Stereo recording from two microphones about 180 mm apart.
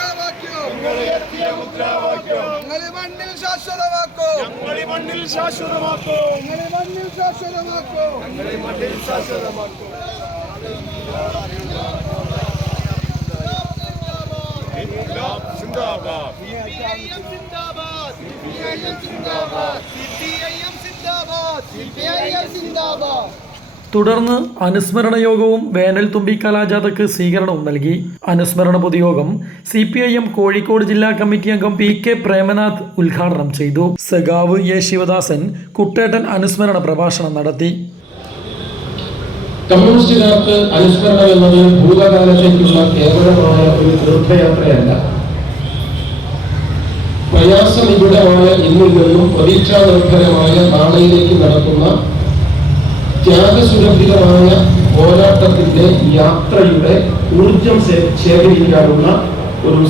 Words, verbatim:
മണ്ണിൽ ശാശ്വതമാക്കോ മണ്ണിൽ ശാശ്വതമാക്കോ മണ്ണിൽ ശാശ്വതമാക്കോ മണ്ണിൽ ശാശ്വതമാക്കോ സിന്ദാബാദ് സിന്ദാബാദ് സിന്ദാബാദ് സിന്ദാബാദ്. തുടർന്ന് അനുസ്മരണ യോഗവും വേനൽ തുമ്പി കലാജാഥക്ക് സ്വീകരണവും നൽകി. അനുസ്മരണ പൊതുയോഗം C P I M Kozhikode ജില്ലാ കമ്മിറ്റി അംഗം പി കെ പ്രേമനാഥ് ഉദ്ഘാടനം ചെയ്തു. സഖാവ് എ ശിവദാസൻ കുട്ടേട്ടൻ അനുസ്മരണ പ്രഭാഷണം നടത്തി. കമ്മ്യൂണിസ്റ്റുകാർക്ക് അനുസ്മരണം എന്നത് ഭൂതകാലത്തേക്കുള്ള കേവലമായ ഒരു തീർത്ഥയാത്രയല്ല, പ്രയാസനിബിഡമായ ഇന്നിൽ നിന്നും പ്രതീക്ഷാനിർഭരമായ നാളെയിലേക്ക് നടക്കുന്ന ത്യാഗസുരഭിതമായ പോരാട്ടത്തിന്റെ യാത്രയുടെ ഊർജം ശേഖരിക്കാനുള്ള ഒരു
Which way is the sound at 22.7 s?
35° right (ahead or behind).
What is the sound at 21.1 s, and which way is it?
Vehicle, 10° right (ahead or behind).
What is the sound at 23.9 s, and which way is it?
Speech, 5° left (ahead or behind).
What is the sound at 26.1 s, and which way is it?
Speech, 10° left (ahead or behind).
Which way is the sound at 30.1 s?
Centre (ahead or behind).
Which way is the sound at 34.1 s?
15° right (ahead or behind).